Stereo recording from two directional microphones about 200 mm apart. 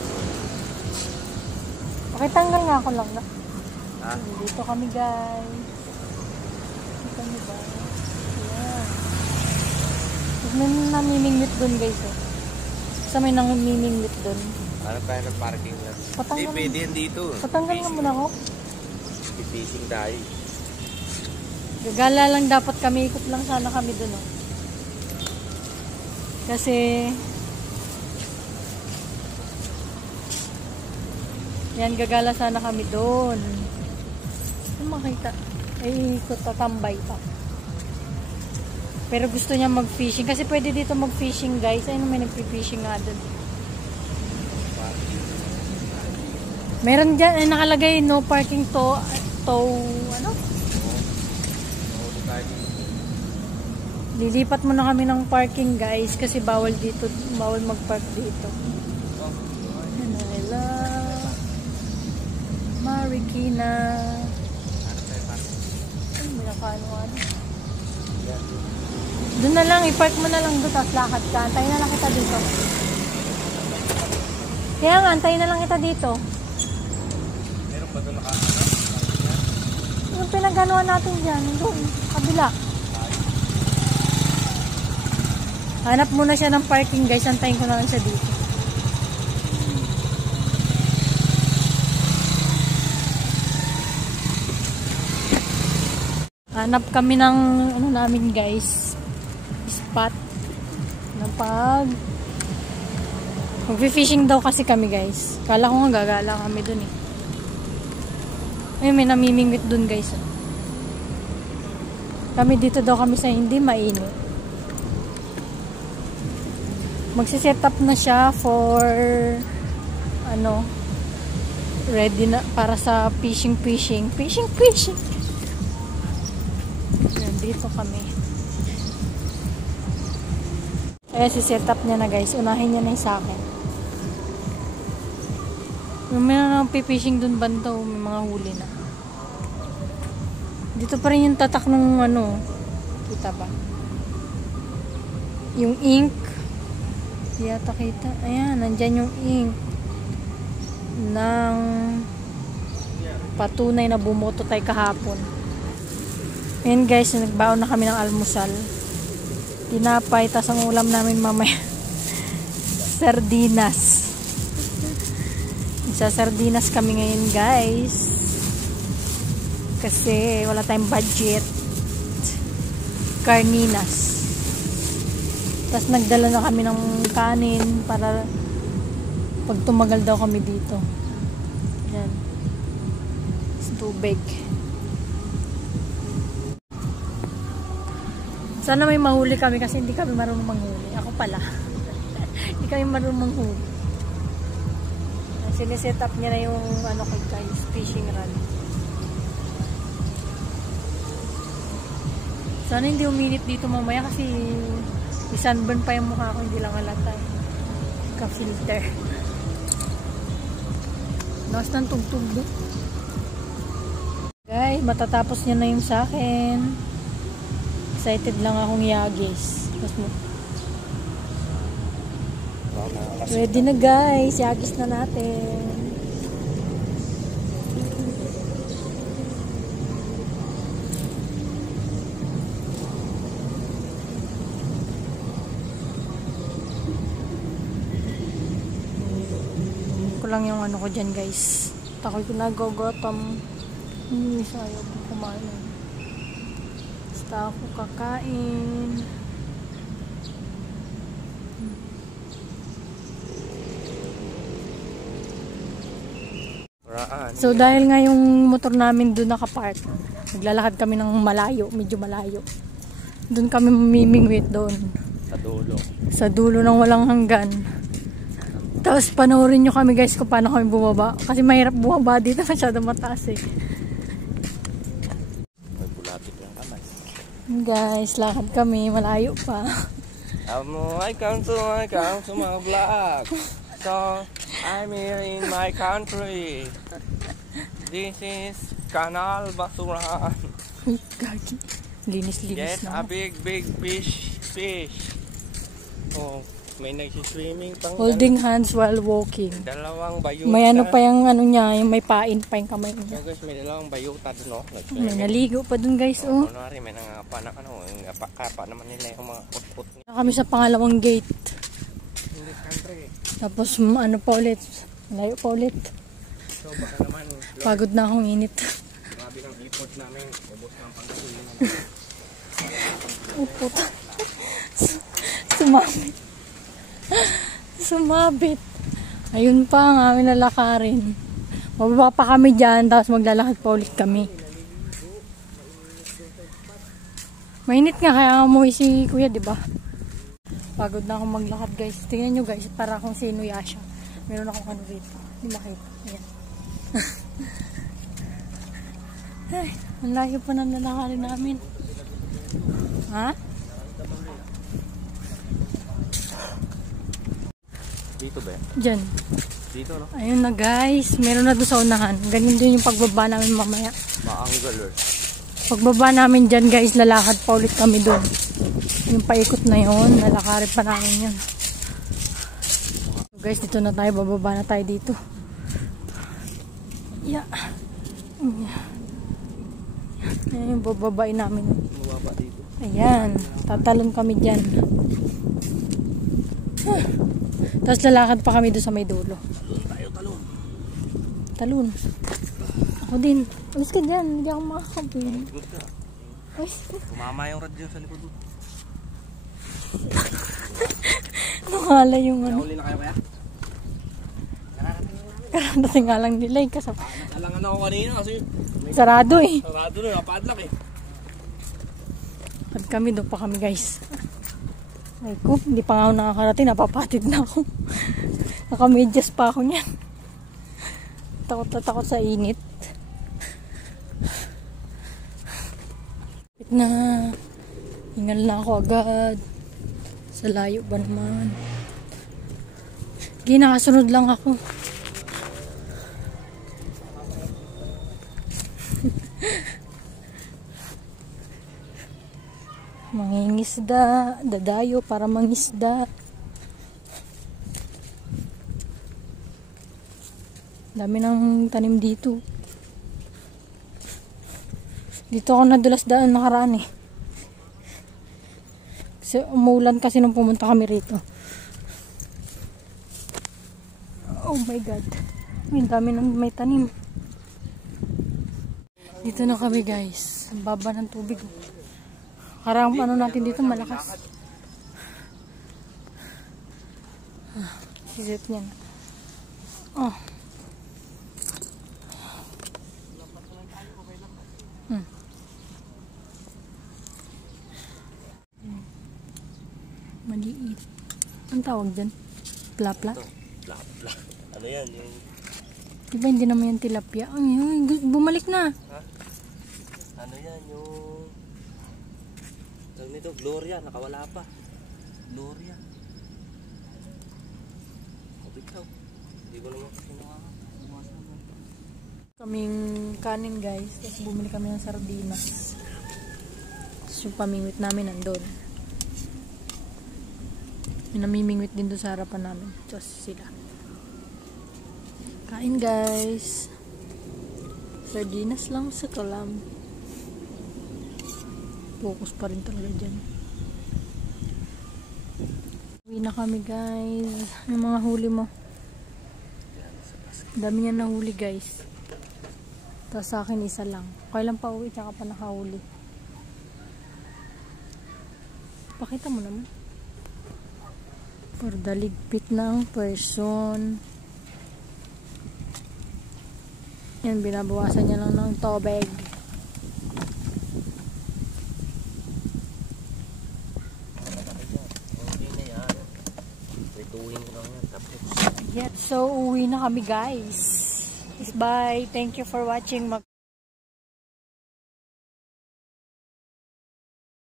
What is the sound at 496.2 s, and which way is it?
Speech, 15° right (ahead or behind).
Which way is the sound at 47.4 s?
Centre (ahead or behind).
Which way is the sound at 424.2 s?
25° right (ahead or behind).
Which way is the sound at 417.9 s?
30° right (ahead or behind).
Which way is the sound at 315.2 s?
25° right (ahead or behind).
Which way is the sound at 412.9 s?
Centre (ahead or behind).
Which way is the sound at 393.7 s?
20° left (ahead or behind).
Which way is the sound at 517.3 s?
5° right (ahead or behind).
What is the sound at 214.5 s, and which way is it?
Speech, 10° right (ahead or behind).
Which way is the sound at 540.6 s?
5° left (ahead or behind).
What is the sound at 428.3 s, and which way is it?
Speech, 35° right (ahead or behind).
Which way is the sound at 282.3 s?
40° right (ahead or behind).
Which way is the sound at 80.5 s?
10° right (ahead or behind).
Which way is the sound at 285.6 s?
5° right (ahead or behind).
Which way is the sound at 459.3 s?
30° right (ahead or behind).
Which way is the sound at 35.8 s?
10° right (ahead or behind).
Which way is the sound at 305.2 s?
Centre (ahead or behind).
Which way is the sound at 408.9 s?
15° right (ahead or behind).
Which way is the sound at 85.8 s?
10° right (ahead or behind).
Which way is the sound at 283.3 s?
15° right (ahead or behind).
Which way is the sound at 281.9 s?
15° right (ahead or behind).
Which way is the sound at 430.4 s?
50° right (ahead or behind).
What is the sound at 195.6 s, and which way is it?
A woman's voice, 10° right (ahead or behind).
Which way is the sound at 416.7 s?
10° right (ahead or behind).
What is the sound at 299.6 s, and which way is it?
Speech, centre (ahead or behind).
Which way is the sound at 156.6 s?
Centre (ahead or behind).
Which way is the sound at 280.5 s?
5° right (ahead or behind).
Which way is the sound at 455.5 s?
40° right (ahead or behind).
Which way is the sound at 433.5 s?
45° right (ahead or behind).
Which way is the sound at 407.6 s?
35° right (ahead or behind).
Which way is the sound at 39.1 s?
10° right (ahead or behind).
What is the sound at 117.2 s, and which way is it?
Speech, 10° right (ahead or behind).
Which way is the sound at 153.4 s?
5° right (ahead or behind).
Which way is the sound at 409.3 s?
30° right (ahead or behind).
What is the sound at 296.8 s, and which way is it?
Speech, 40° right (ahead or behind).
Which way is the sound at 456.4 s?
15° right (ahead or behind).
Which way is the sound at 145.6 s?
Centre (ahead or behind).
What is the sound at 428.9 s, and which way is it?
Speech, 35° right (ahead or behind).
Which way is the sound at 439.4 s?
40° right (ahead or behind).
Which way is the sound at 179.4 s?
20° right (ahead or behind).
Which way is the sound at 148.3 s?
Centre (ahead or behind).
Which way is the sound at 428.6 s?
20° right (ahead or behind).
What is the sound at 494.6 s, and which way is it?
Speech, 30° right (ahead or behind).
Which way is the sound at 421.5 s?
10° right (ahead or behind).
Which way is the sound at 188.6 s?
10° right (ahead or behind).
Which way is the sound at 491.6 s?
10° right (ahead or behind).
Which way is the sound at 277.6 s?
15° right (ahead or behind).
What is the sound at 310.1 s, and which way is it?
Speech, 20° right (ahead or behind).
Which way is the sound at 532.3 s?
5° right (ahead or behind).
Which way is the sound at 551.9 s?
10° left (ahead or behind).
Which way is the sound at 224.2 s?
15° right (ahead or behind).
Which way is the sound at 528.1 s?
5° left (ahead or behind).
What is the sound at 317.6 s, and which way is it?
Speech, 50° right (ahead or behind).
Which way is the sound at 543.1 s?
15° left (ahead or behind).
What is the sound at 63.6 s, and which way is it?
Speech, 5° right (ahead or behind).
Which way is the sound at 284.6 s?
25° right (ahead or behind).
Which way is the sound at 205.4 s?
5° right (ahead or behind).